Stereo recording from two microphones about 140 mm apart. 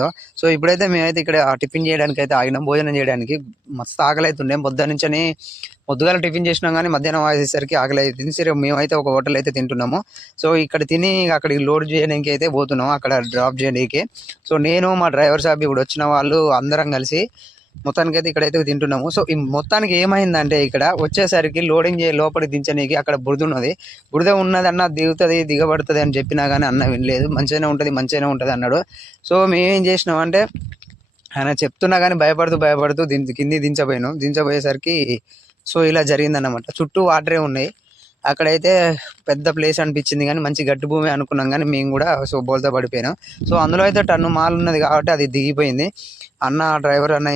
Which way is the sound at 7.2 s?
10° right (ahead or behind).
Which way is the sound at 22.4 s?
15° left (ahead or behind).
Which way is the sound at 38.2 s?
15° right (ahead or behind).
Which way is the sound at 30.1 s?
5° right (ahead or behind).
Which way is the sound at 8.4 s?
10° left (ahead or behind).